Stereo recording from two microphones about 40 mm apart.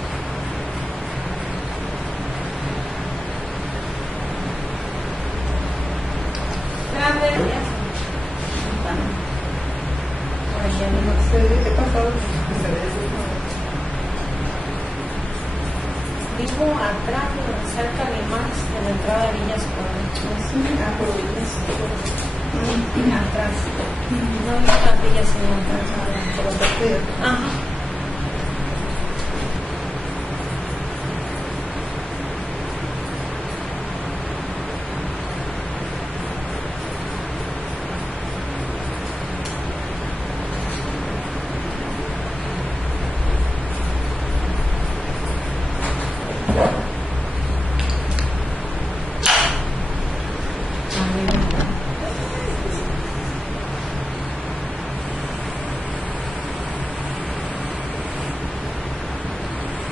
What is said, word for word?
Vivo atrás, cerca de Max, de la entrada de Villas Juárez. Atrás. No hay otras villas sino atrás. Por la partida. Ajá.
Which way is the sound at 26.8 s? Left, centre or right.
Centre.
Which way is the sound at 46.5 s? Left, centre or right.
Right.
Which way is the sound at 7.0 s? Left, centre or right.
Centre.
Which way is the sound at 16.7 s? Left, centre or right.
Centre.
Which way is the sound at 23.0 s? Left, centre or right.
Centre.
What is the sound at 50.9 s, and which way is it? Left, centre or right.
Music, right.